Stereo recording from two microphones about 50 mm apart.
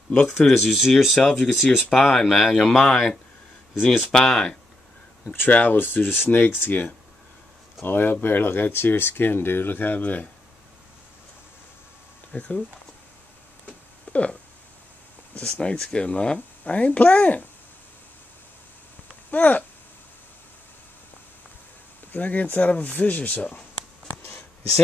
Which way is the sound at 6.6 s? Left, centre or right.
Left.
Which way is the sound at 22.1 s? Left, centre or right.
Left.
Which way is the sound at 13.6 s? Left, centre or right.
Left.